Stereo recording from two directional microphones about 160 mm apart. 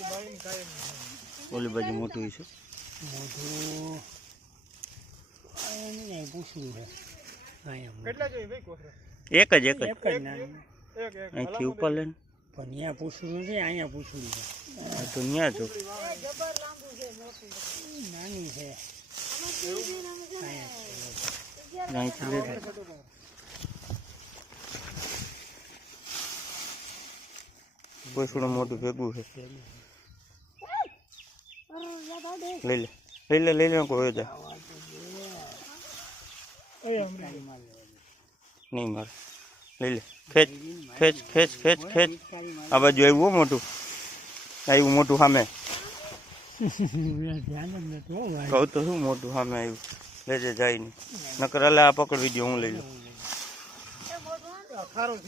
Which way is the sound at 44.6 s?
20° left (ahead or behind).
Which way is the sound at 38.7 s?
5° left (ahead or behind).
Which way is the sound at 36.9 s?
45° left (ahead or behind).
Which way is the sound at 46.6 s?
55° left (ahead or behind).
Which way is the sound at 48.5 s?
10° right (ahead or behind).